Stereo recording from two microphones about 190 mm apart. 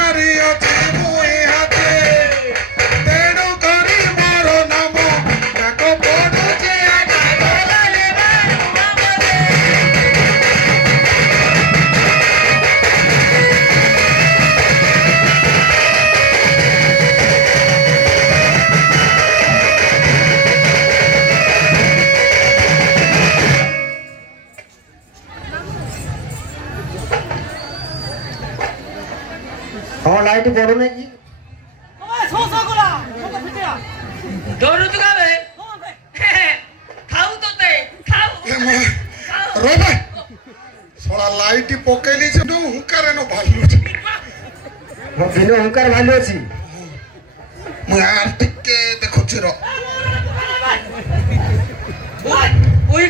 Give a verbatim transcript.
light বড় নাকি ওই সোসাগুলা কোন ভিডিয়া দৌড়তে গাবে খাও তো তে খাও রোবা সোলা লাইট পকেলি যে নো হুকারে নো ভালু মো বিনো হুকার ভালু আছে মু আর টিকে দেখুছি র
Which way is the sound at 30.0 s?
45° right (ahead or behind).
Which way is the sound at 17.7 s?
40° right (ahead or behind).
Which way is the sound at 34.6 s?
45° right (ahead or behind).